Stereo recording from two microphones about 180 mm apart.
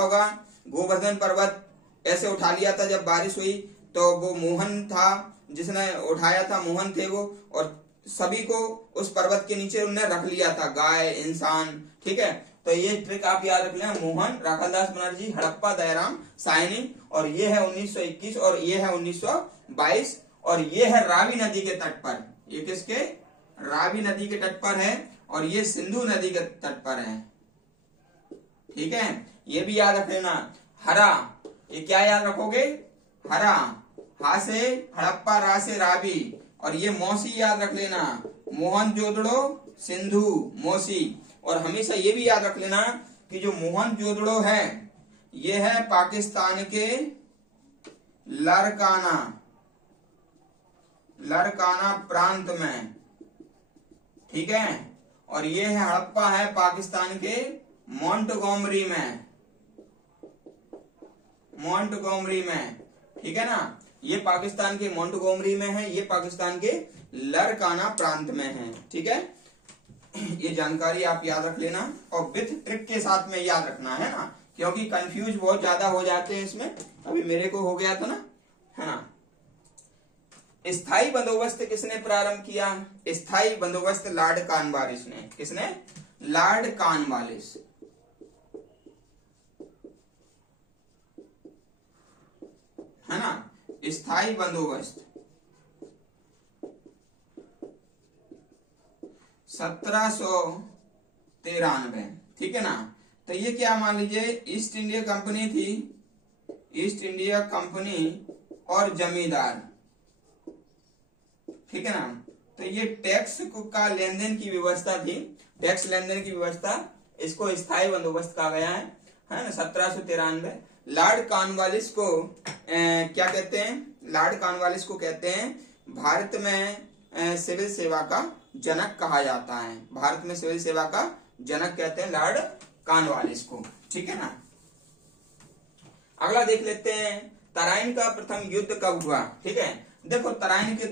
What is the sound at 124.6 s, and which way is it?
A man's voice, 20° left (ahead or behind).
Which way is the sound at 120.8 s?
25° left (ahead or behind).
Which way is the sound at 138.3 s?
10° left (ahead or behind).